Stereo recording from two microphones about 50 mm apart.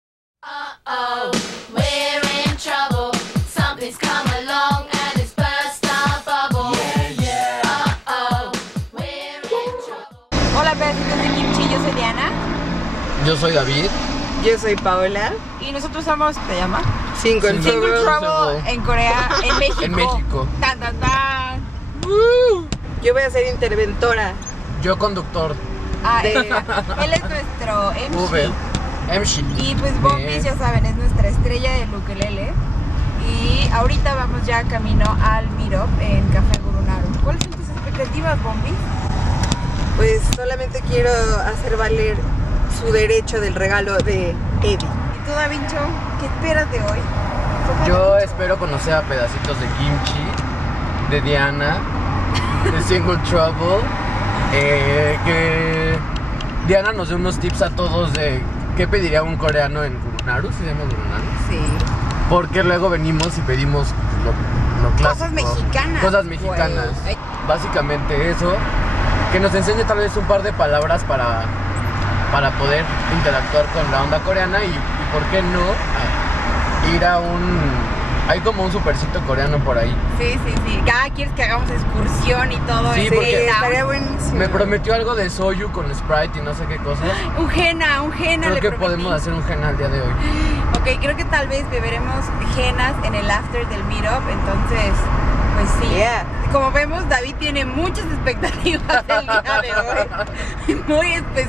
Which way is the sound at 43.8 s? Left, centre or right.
Centre.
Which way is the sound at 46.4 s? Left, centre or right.
Centre.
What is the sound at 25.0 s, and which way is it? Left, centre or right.
Speech, left.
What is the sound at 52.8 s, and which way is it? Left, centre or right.
Speech, left.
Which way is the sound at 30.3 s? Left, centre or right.
Centre.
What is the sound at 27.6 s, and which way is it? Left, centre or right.
Speech, centre.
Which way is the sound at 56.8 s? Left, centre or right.
Centre.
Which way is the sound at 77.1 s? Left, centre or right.
Left.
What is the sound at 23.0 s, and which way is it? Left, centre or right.
Speech, centre.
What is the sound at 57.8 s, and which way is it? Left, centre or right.
Speech, left.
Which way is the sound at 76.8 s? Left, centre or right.
Left.